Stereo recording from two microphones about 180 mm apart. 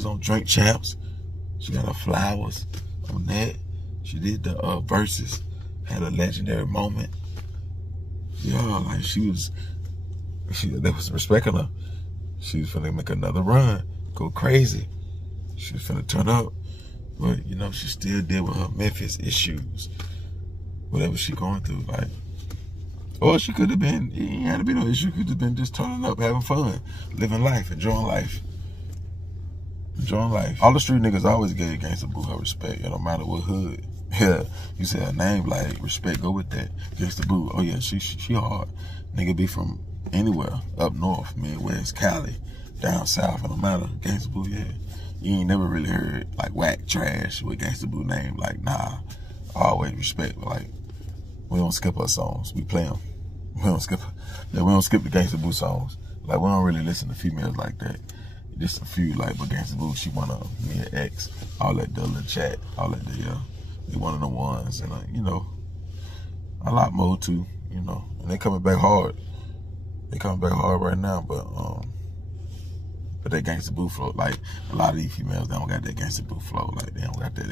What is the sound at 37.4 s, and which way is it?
Speech, 15° right (ahead or behind).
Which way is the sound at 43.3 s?
20° right (ahead or behind).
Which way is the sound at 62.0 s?
5° right (ahead or behind).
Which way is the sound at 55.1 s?
10° right (ahead or behind).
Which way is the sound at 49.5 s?
Centre (ahead or behind).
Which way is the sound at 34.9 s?
Centre (ahead or behind).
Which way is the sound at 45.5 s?
20° right (ahead or behind).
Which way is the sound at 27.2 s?
15° right (ahead or behind).